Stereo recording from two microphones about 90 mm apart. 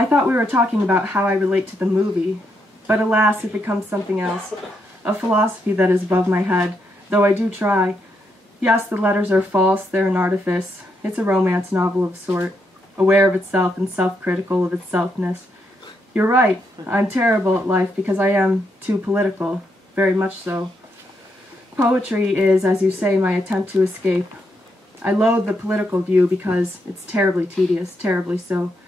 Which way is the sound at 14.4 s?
20° right (ahead or behind).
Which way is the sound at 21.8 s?
20° right (ahead or behind).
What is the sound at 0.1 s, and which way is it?
Speech, 20° right (ahead or behind).